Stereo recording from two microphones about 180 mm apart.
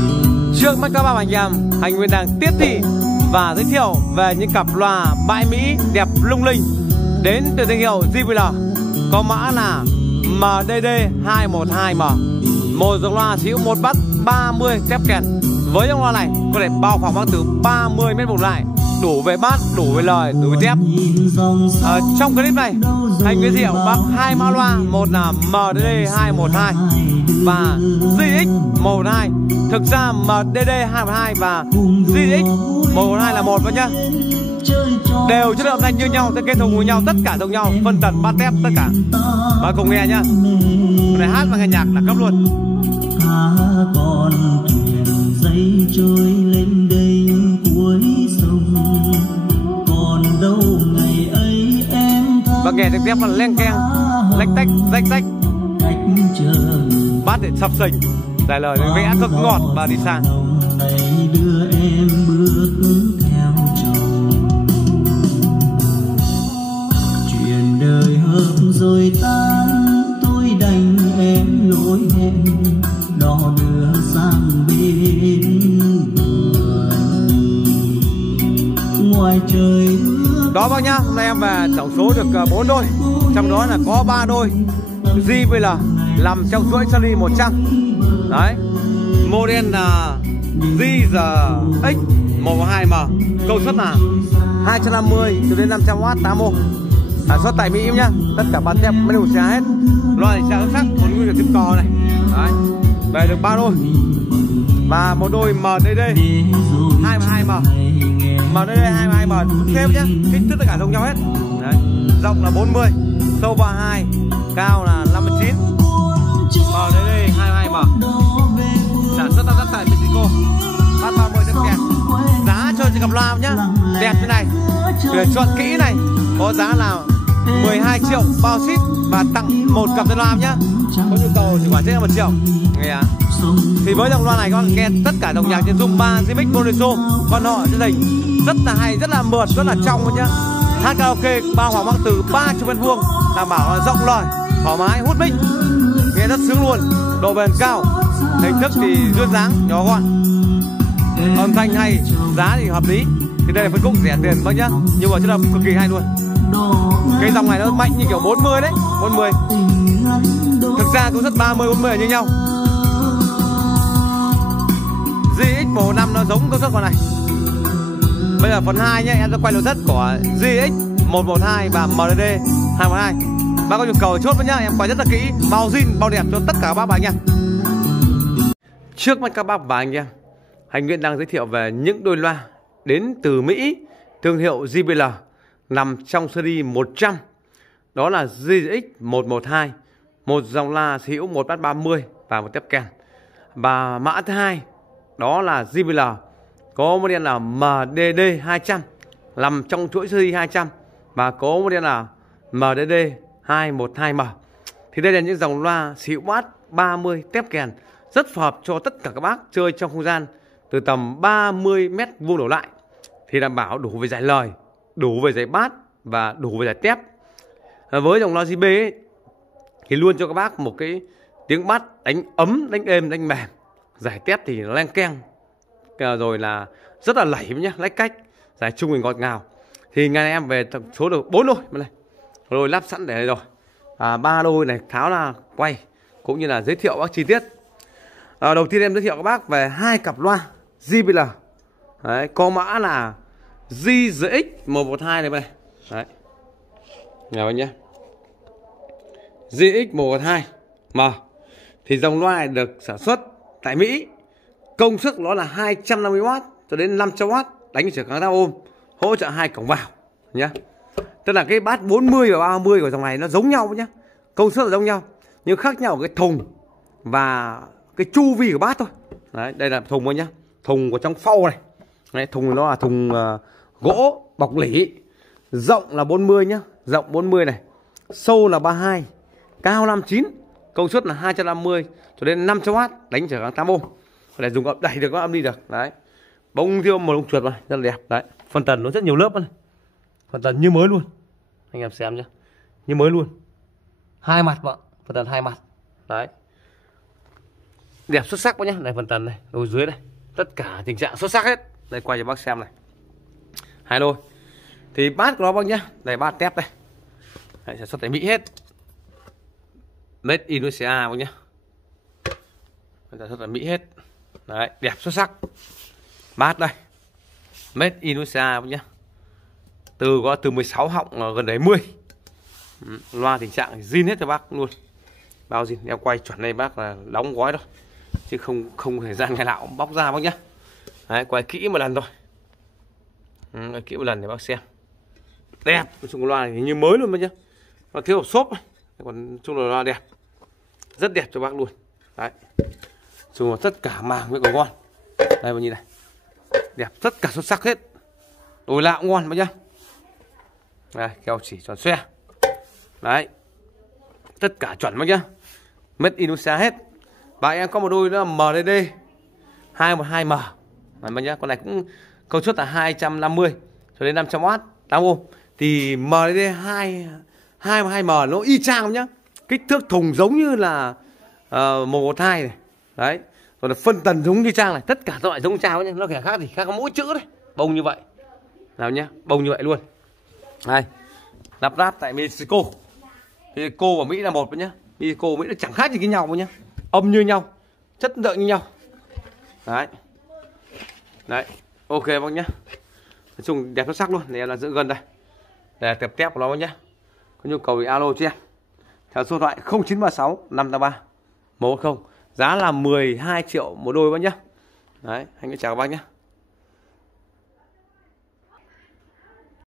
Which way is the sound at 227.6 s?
Centre (ahead or behind).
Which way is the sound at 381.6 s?
10° left (ahead or behind).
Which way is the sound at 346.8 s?
10° left (ahead or behind).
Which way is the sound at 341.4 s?
Centre (ahead or behind).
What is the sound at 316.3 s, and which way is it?
Speech, 5° left (ahead or behind).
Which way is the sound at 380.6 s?
25° left (ahead or behind).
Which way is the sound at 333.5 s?
5° right (ahead or behind).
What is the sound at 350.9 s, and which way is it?
A man's voice, 5° left (ahead or behind).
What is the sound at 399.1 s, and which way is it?
Speech, 5° left (ahead or behind).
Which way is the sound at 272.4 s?
20° left (ahead or behind).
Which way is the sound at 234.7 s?
5° left (ahead or behind).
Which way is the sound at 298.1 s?
Centre (ahead or behind).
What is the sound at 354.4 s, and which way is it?
A man's voice, 5° left (ahead or behind).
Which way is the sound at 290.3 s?
25° right (ahead or behind).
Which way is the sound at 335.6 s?
5° left (ahead or behind).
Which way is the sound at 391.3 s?
5° left (ahead or behind).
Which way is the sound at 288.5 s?
5° right (ahead or behind).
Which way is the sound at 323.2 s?
Centre (ahead or behind).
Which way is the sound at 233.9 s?
25° left (ahead or behind).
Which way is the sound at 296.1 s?
Centre (ahead or behind).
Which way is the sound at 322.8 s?
10° right (ahead or behind).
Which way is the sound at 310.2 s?
Centre (ahead or behind).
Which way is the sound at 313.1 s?
Centre (ahead or behind).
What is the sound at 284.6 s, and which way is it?
A man's voice, 15° left (ahead or behind).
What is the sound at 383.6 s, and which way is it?
Speech, centre (ahead or behind).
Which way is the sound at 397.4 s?
10° right (ahead or behind).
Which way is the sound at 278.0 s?
25° left (ahead or behind).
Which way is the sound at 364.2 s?
Centre (ahead or behind).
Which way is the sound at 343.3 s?
25° left (ahead or behind).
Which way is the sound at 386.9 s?
5° left (ahead or behind).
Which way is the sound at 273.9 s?
35° left (ahead or behind).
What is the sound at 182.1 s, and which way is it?
A man's voice, 5° left (ahead or behind).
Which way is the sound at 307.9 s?
5° left (ahead or behind).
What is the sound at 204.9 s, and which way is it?
A man's voice, centre (ahead or behind).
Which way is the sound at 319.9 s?
5° left (ahead or behind).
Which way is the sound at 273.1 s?
25° left (ahead or behind).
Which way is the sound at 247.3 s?
5° right (ahead or behind).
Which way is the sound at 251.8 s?
10° left (ahead or behind).